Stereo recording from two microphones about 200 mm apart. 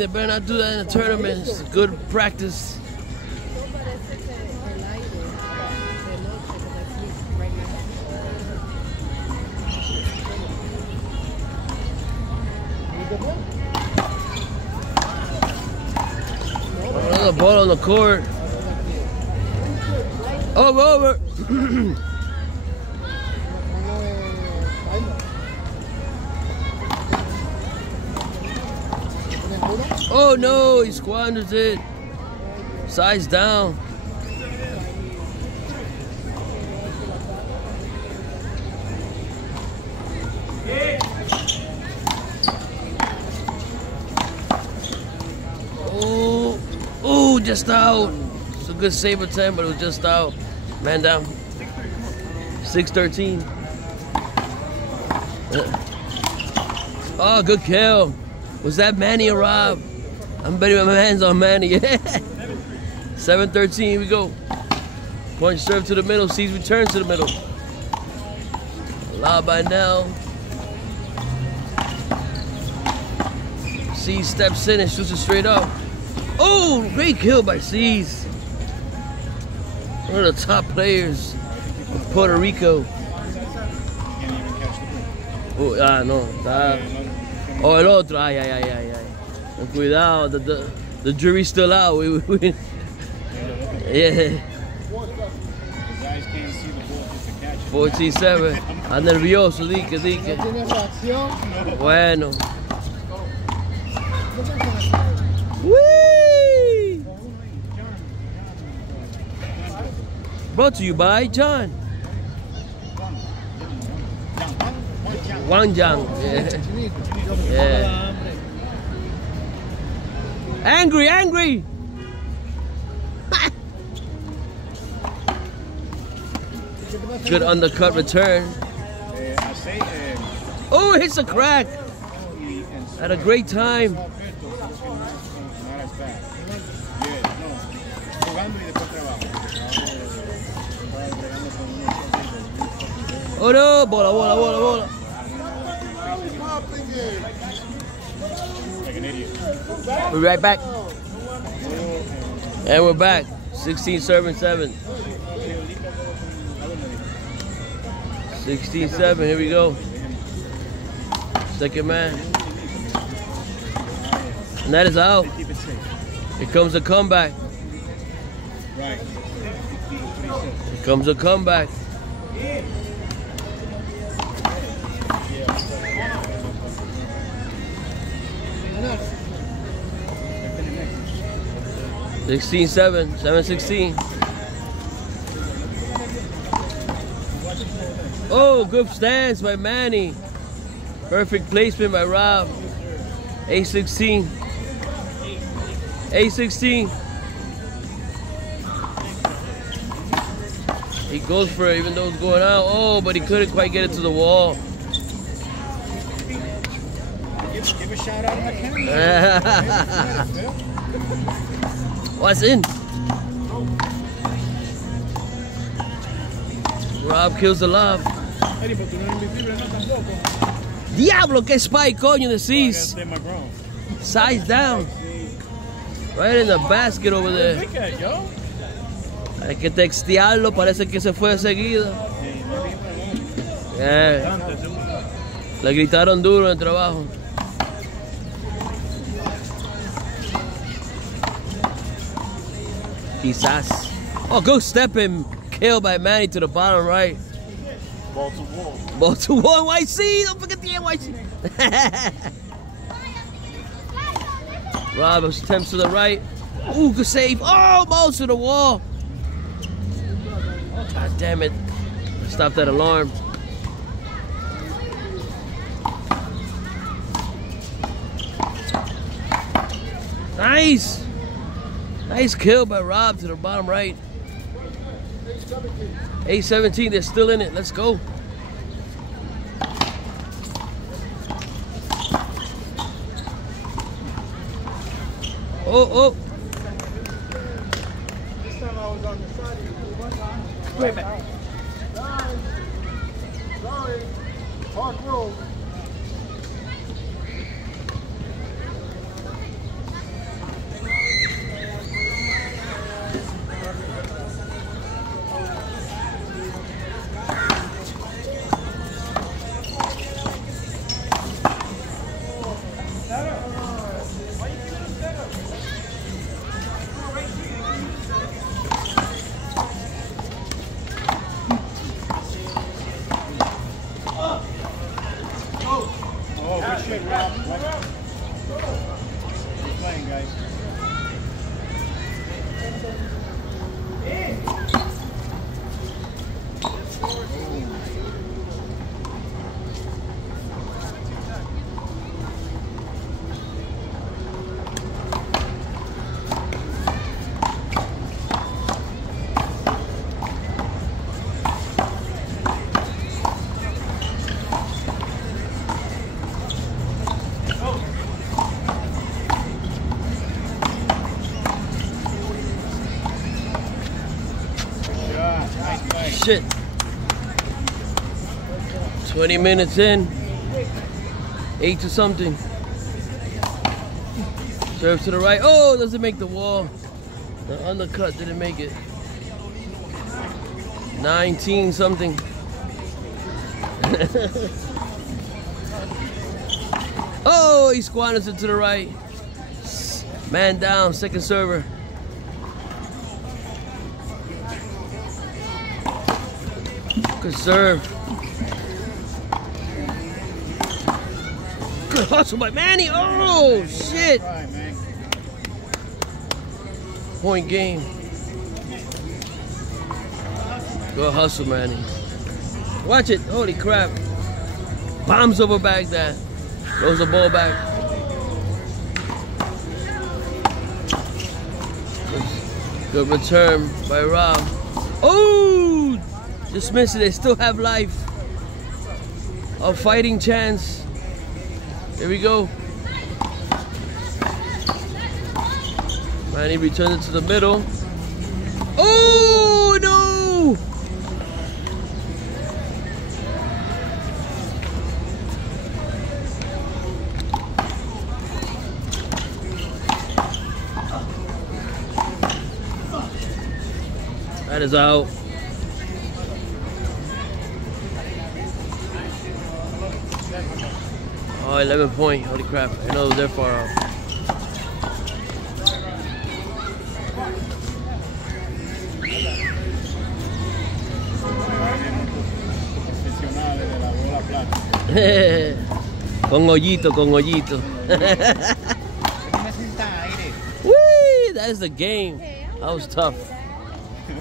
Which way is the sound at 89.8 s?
55° right (ahead or behind).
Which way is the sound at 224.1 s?
55° right (ahead or behind).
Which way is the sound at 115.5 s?
60° right (ahead or behind).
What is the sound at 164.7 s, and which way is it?
Speech, 55° right (ahead or behind).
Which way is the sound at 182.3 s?
55° right (ahead or behind).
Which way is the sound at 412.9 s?
60° right (ahead or behind).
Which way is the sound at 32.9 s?
55° right (ahead or behind).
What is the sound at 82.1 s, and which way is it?
Speech, 55° right (ahead or behind).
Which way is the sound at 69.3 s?
60° right (ahead or behind).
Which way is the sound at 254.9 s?
60° right (ahead or behind).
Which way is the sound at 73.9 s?
60° right (ahead or behind).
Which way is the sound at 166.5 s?
55° right (ahead or behind).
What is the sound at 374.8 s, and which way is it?
Speech, 55° right (ahead or behind).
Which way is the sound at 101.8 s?
60° right (ahead or behind).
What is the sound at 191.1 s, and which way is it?
Speech, 55° right (ahead or behind).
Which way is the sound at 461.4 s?
60° right (ahead or behind).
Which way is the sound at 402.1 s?
60° right (ahead or behind).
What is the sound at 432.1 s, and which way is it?
Speech, 60° right (ahead or behind).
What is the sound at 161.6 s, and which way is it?
Speech, 55° right (ahead or behind).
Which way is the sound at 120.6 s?
55° right (ahead or behind).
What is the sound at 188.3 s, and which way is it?
Speech, 60° right (ahead or behind).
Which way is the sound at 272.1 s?
55° right (ahead or behind).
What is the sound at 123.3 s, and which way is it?
Music, 60° right (ahead or behind).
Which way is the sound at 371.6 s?
60° right (ahead or behind).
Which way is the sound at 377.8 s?
55° right (ahead or behind).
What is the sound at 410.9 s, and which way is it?
Speech, 60° right (ahead or behind).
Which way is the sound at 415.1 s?
60° right (ahead or behind).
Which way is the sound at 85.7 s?
50° right (ahead or behind).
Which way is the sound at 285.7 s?
60° right (ahead or behind).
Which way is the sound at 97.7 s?
55° right (ahead or behind).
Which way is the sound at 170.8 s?
45° right (ahead or behind).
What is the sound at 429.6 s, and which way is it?
Speech, 60° right (ahead or behind).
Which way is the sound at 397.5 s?
60° right (ahead or behind).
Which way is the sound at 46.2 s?
55° right (ahead or behind).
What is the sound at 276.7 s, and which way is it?
Speech, 55° right (ahead or behind).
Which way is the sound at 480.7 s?
60° right (ahead or behind).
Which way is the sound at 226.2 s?
55° right (ahead or behind).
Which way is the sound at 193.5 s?
55° right (ahead or behind).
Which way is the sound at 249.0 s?
55° right (ahead or behind).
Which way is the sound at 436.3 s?
60° right (ahead or behind).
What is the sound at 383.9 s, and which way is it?
Speech, 60° right (ahead or behind).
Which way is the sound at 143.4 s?
55° right (ahead or behind).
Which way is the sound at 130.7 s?
55° right (ahead or behind).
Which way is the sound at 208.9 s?
60° right (ahead or behind).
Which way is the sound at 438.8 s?
55° right (ahead or behind).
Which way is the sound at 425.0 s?
60° right (ahead or behind).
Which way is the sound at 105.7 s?
55° right (ahead or behind).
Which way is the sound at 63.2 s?
55° right (ahead or behind).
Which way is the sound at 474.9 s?
55° right (ahead or behind).